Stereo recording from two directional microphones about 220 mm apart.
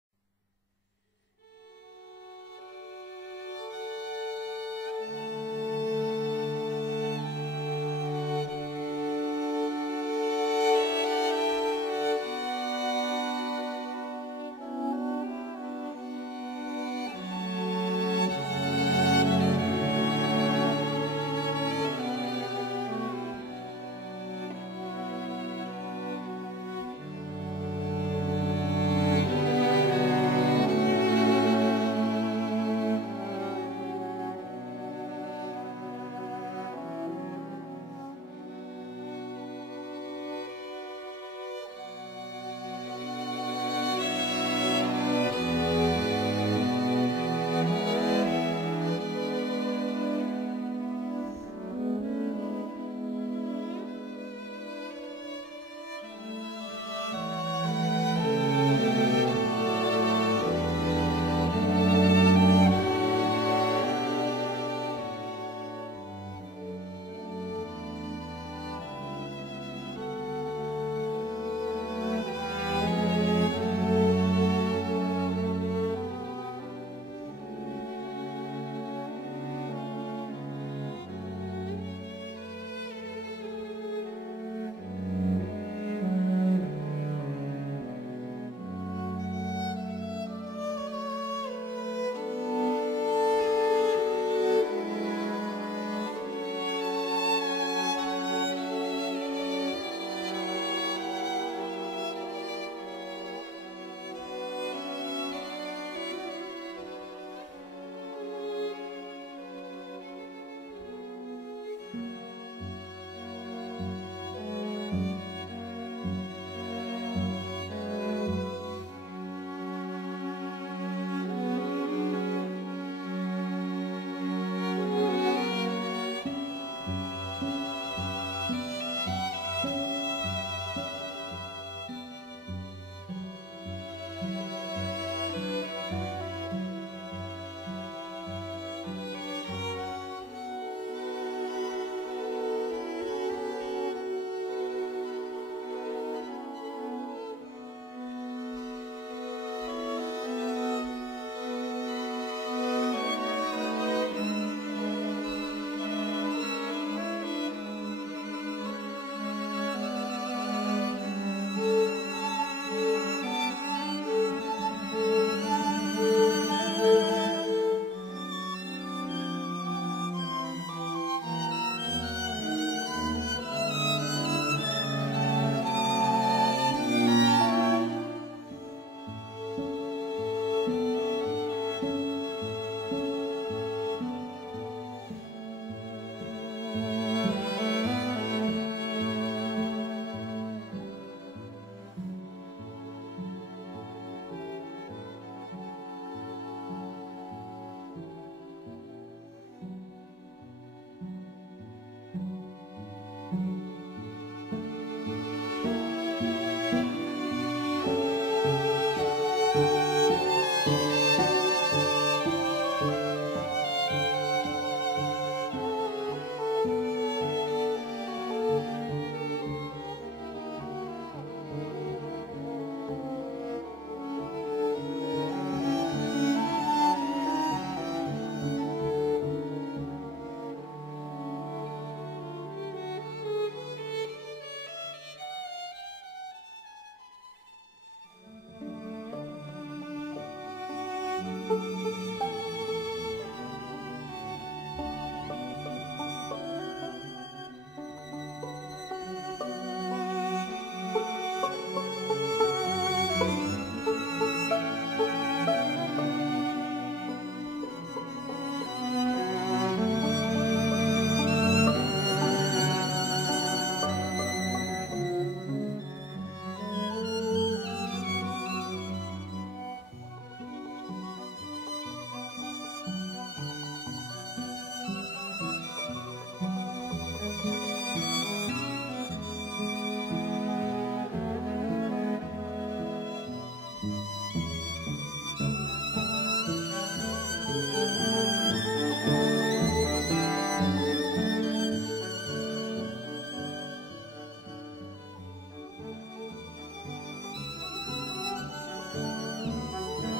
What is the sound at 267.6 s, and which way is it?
Music, 50° left (ahead or behind).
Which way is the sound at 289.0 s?
5° right (ahead or behind).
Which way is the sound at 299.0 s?
15° right (ahead or behind).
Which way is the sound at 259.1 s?
15° right (ahead or behind).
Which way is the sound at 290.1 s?
10° right (ahead or behind).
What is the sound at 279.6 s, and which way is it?
Music, 15° right (ahead or behind).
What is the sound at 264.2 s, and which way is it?
Music, centre (ahead or behind).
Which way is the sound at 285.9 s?
20° right (ahead or behind).